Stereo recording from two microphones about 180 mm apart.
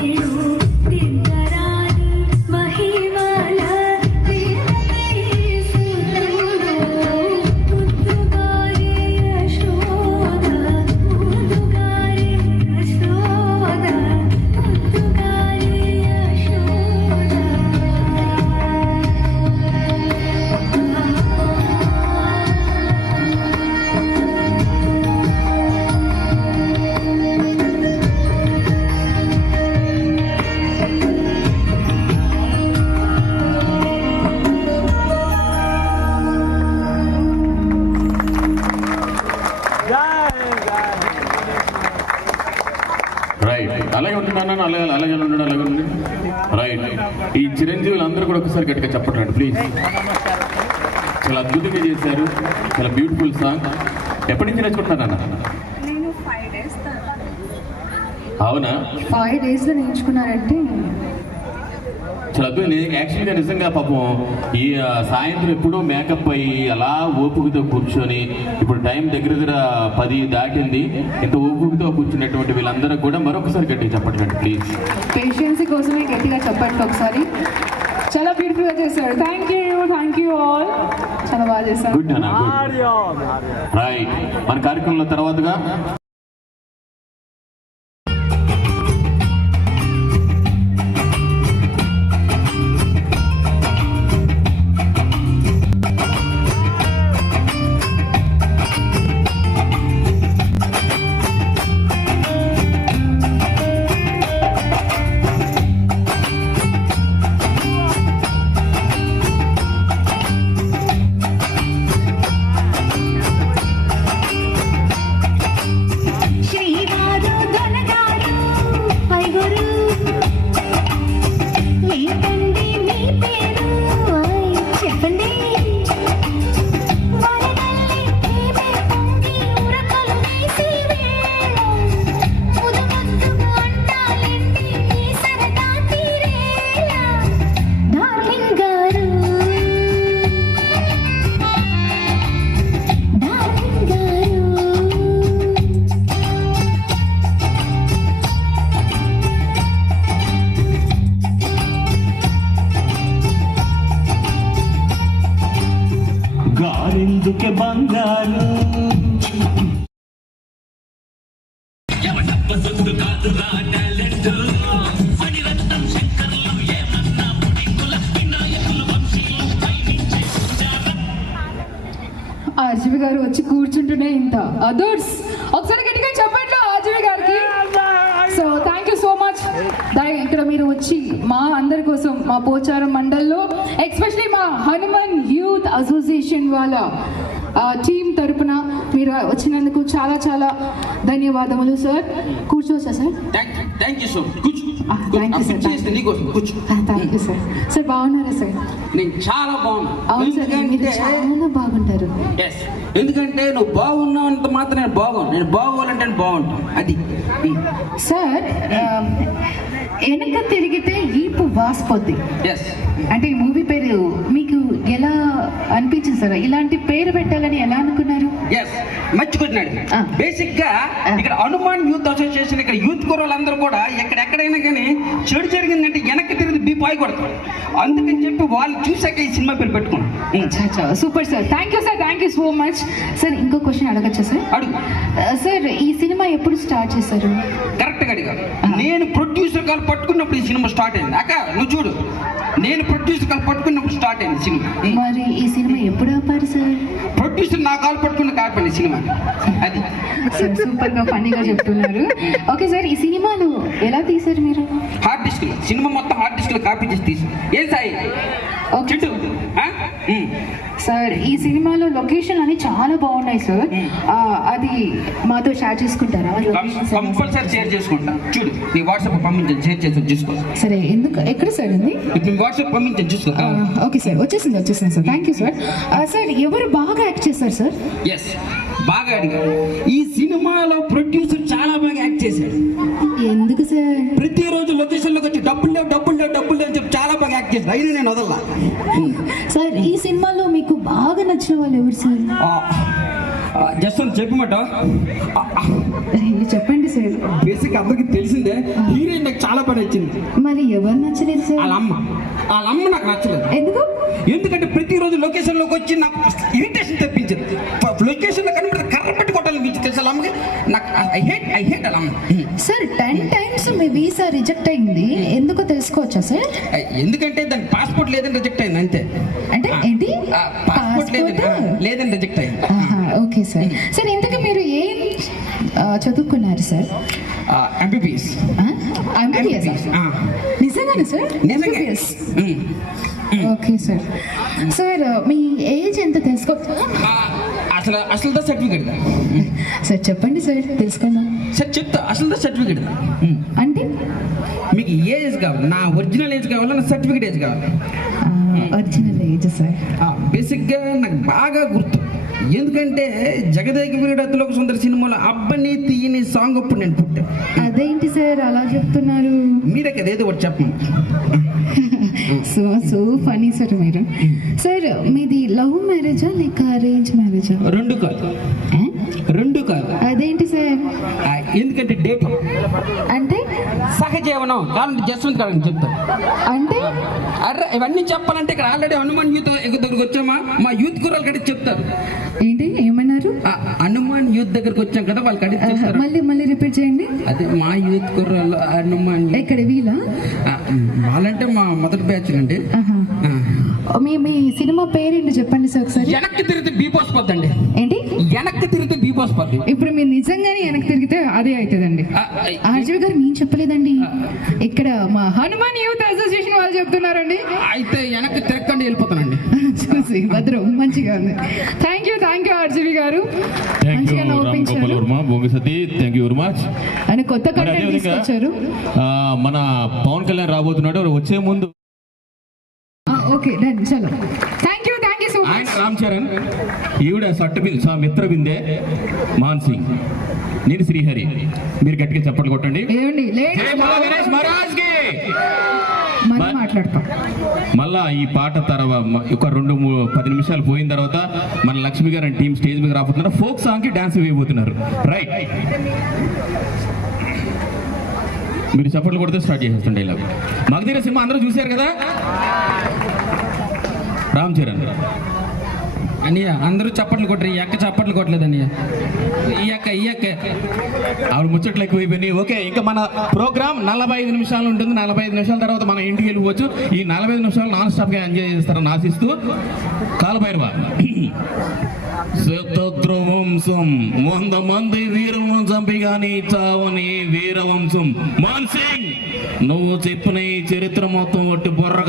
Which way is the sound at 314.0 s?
45° right (ahead or behind).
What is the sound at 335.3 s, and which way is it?
A woman's voice, 90° right.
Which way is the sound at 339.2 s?
90° right.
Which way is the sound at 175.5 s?
25° right (ahead or behind).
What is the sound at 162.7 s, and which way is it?
Music, 35° right (ahead or behind).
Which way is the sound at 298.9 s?
35° right (ahead or behind).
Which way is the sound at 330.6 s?
90° right.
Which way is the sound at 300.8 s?
40° right (ahead or behind).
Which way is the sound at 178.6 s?
25° right (ahead or behind).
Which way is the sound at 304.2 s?
50° right (ahead or behind).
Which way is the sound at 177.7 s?
65° left (ahead or behind).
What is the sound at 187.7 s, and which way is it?
A woman's voice, 25° right (ahead or behind).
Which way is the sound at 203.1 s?
25° right (ahead or behind).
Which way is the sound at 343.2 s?
50° right (ahead or behind).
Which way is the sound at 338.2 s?
45° right (ahead or behind).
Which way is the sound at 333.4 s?
45° right (ahead or behind).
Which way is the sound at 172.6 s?
25° right (ahead or behind).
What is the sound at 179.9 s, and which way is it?
A woman's voice, 25° right (ahead or behind).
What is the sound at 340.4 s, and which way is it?
A woman's voice, 90° right.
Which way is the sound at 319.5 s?
45° right (ahead or behind).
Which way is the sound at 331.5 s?
90° right.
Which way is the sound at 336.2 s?
45° right (ahead or behind).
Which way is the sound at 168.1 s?
25° right (ahead or behind).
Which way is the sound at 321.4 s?
45° right (ahead or behind).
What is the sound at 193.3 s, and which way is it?
A woman's voice, 25° right (ahead or behind).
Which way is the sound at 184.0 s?
25° right (ahead or behind).